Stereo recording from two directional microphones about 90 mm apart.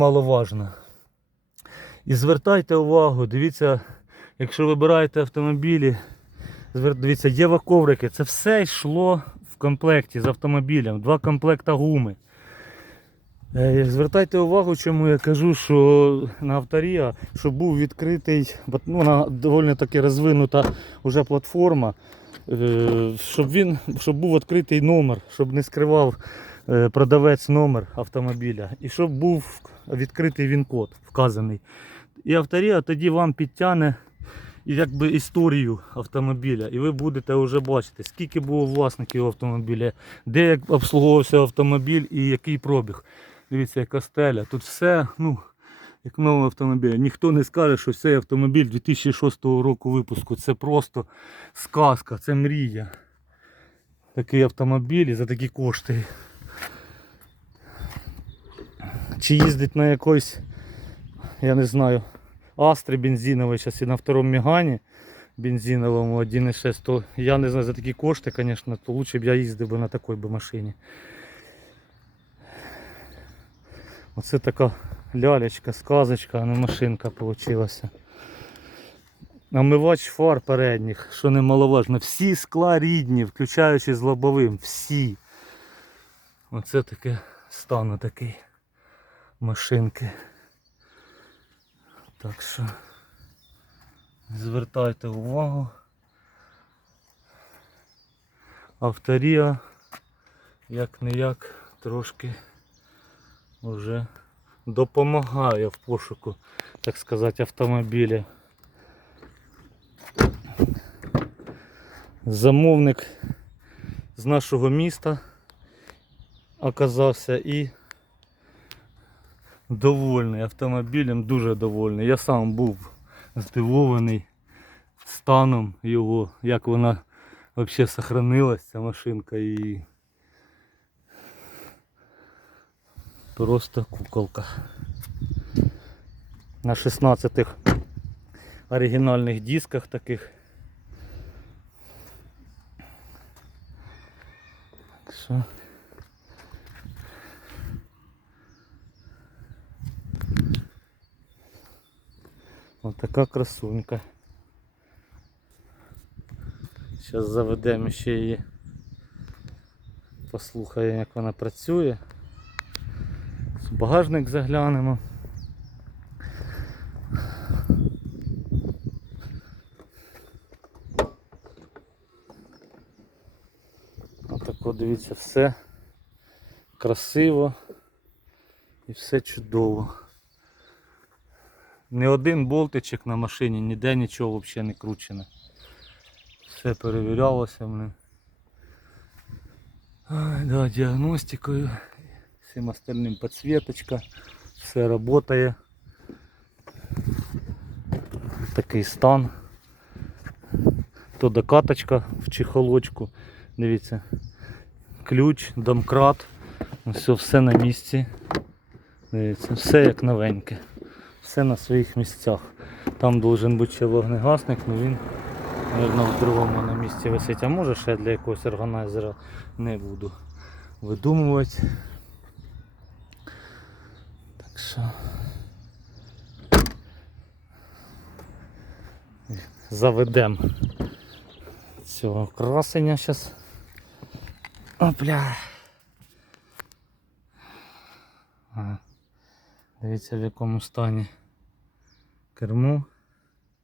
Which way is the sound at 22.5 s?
65° right (ahead or behind).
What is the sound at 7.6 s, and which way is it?
Speech, 25° right (ahead or behind).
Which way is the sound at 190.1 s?
25° right (ahead or behind).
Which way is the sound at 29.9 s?
40° right (ahead or behind).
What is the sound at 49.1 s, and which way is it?
Speech, 50° right (ahead or behind).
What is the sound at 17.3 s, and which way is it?
Speech, 45° right (ahead or behind).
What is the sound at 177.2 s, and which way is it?
Speech, 70° right (ahead or behind).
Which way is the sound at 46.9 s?
25° right (ahead or behind).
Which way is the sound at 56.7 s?
75° right (ahead or behind).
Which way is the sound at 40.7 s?
90° right.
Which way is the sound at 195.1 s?
35° right (ahead or behind).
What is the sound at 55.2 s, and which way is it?
Speech, 5° left (ahead or behind).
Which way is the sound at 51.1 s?
15° right (ahead or behind).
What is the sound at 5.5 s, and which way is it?
Speech, 20° right (ahead or behind).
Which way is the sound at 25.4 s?
45° right (ahead or behind).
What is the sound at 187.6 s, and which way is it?
Speech, 15° right (ahead or behind).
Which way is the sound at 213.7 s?
35° left (ahead or behind).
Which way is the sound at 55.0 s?
20° left (ahead or behind).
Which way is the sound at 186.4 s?
15° right (ahead or behind).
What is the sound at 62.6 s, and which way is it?
Speech, 25° right (ahead or behind).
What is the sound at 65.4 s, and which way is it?
Speech, 20° right (ahead or behind).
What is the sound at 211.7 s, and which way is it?
Speech, 45° right (ahead or behind).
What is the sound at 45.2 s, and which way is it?
Speech, 40° right (ahead or behind).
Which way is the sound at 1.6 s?
35° right (ahead or behind).